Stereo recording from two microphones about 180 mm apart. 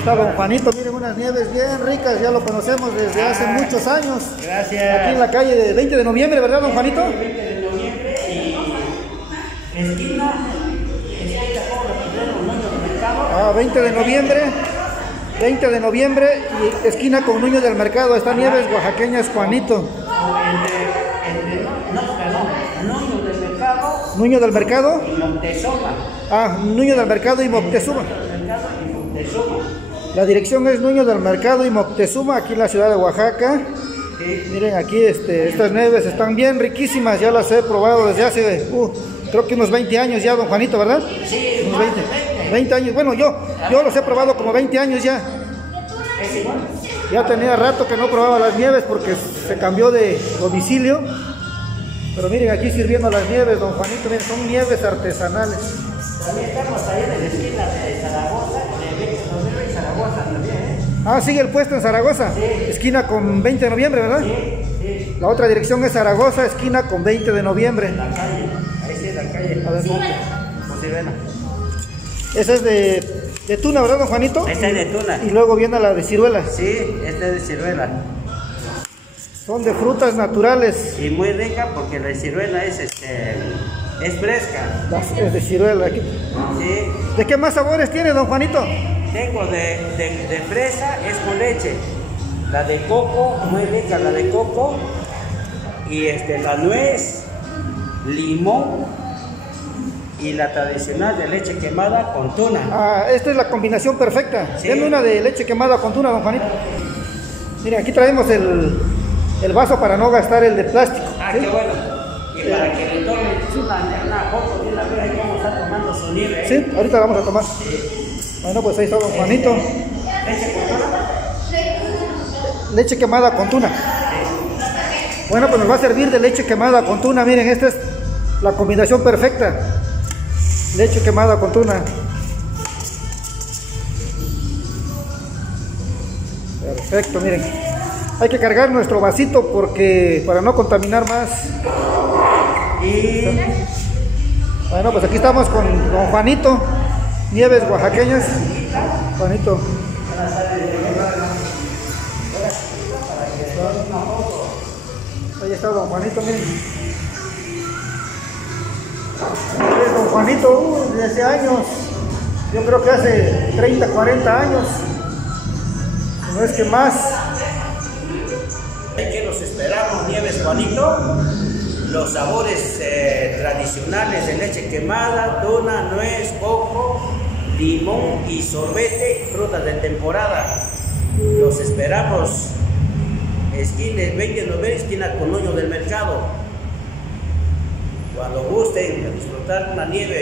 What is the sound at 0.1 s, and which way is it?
Speech, 10° right (ahead or behind).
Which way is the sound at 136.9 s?
10° right (ahead or behind).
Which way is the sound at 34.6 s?
Centre (ahead or behind).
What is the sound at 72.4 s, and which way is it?
Speech, 5° right (ahead or behind).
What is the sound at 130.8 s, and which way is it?
A man's voice, 5° right (ahead or behind).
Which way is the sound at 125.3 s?
5° right (ahead or behind).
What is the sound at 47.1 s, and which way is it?
Speech, 5° right (ahead or behind).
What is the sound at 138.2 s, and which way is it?
A man's voice, 5° right (ahead or behind).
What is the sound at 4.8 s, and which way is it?
Speech, 10° right (ahead or behind).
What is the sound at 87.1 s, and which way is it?
Speech, 5° left (ahead or behind).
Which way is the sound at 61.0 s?
10° left (ahead or behind).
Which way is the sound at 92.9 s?
25° left (ahead or behind).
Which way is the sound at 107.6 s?
Centre (ahead or behind).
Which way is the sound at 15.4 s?
5° left (ahead or behind).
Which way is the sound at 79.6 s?
5° right (ahead or behind).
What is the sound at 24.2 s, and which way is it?
A man's voice, centre (ahead or behind).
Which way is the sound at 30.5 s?
5° left (ahead or behind).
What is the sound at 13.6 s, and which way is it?
A man's voice, 5° left (ahead or behind).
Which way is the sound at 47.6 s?
5° right (ahead or behind).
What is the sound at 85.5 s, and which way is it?
Speech, centre (ahead or behind).